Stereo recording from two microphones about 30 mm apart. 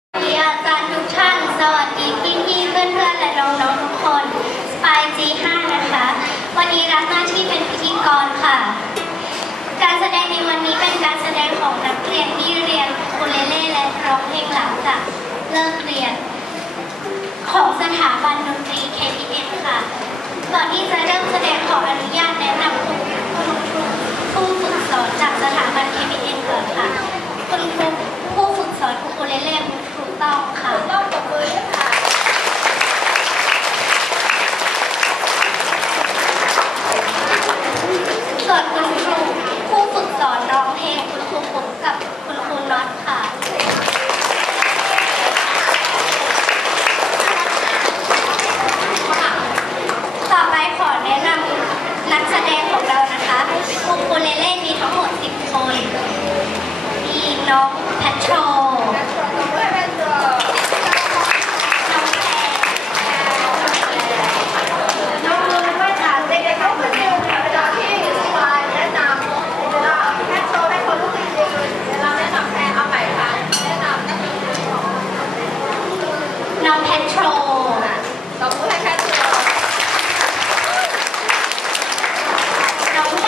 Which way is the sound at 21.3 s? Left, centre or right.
Centre.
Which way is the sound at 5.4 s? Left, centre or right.
Centre.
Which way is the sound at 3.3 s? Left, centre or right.
Centre.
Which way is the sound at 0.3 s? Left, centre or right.
Right.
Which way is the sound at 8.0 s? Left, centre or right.
Right.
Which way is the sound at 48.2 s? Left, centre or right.
Centre.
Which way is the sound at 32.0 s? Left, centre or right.
Centre.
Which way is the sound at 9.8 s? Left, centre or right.
Right.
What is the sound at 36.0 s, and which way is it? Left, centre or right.
Applause, centre.